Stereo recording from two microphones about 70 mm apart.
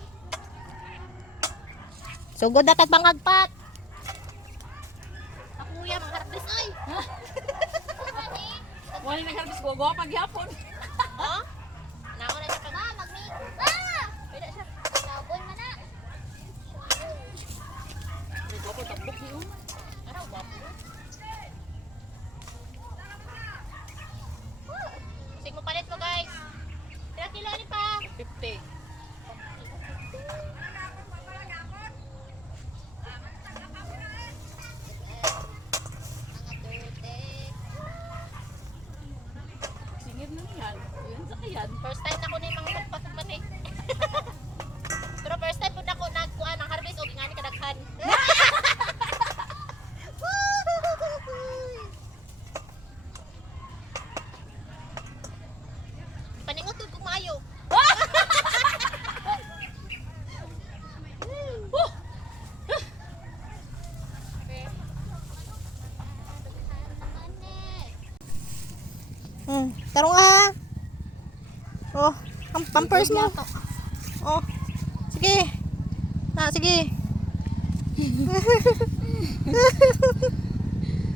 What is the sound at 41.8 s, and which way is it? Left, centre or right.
Speech, centre.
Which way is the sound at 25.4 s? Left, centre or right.
Centre.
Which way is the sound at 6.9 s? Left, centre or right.
Centre.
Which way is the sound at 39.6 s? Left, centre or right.
Right.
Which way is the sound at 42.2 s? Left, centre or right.
Centre.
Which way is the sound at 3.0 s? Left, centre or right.
Left.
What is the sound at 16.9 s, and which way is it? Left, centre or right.
Whip, right.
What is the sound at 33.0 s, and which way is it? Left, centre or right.
Vehicle, right.